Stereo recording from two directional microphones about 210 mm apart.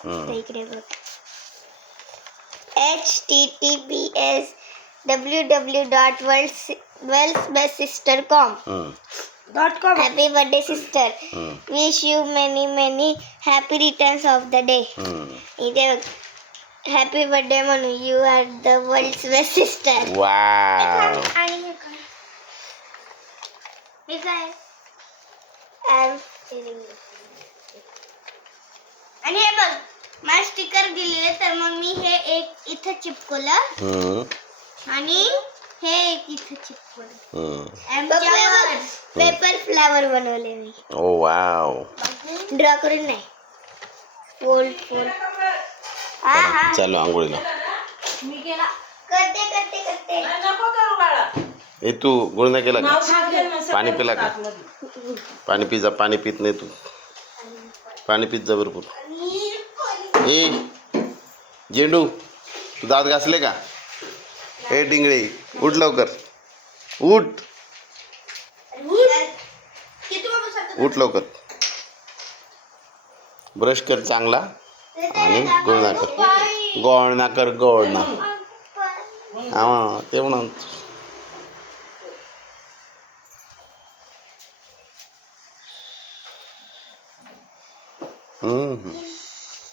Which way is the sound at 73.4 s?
25° right (ahead or behind).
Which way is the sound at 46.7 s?
35° right (ahead or behind).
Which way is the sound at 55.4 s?
30° right (ahead or behind).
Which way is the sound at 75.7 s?
25° right (ahead or behind).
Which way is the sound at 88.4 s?
20° right (ahead or behind).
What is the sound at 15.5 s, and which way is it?
A child's voice, 30° right (ahead or behind).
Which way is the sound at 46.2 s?
15° right (ahead or behind).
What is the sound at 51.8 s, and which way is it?
A man's voice, 30° right (ahead or behind).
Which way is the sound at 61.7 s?
25° right (ahead or behind).